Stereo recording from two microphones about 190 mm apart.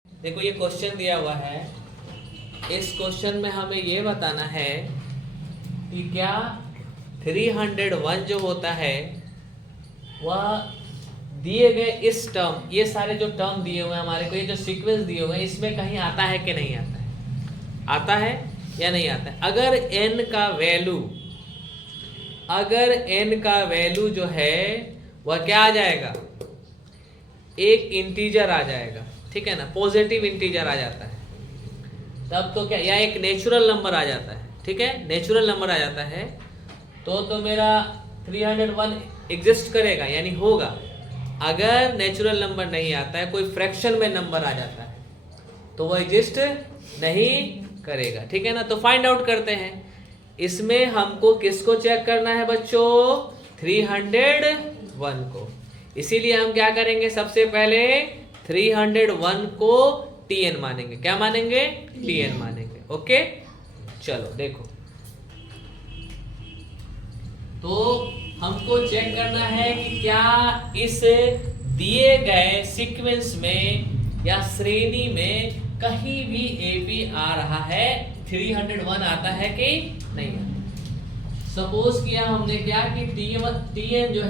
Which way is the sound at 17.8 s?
5° left (ahead or behind).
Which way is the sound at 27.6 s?
5° right (ahead or behind).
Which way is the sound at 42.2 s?
Centre (ahead or behind).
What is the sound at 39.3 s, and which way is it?
A man's voice, 10° right (ahead or behind).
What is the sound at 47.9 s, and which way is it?
A man's voice, 5° right (ahead or behind).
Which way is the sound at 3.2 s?
25° right (ahead or behind).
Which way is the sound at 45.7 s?
15° right (ahead or behind).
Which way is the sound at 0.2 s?
35° right (ahead or behind).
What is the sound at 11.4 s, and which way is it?
A man's voice, 5° right (ahead or behind).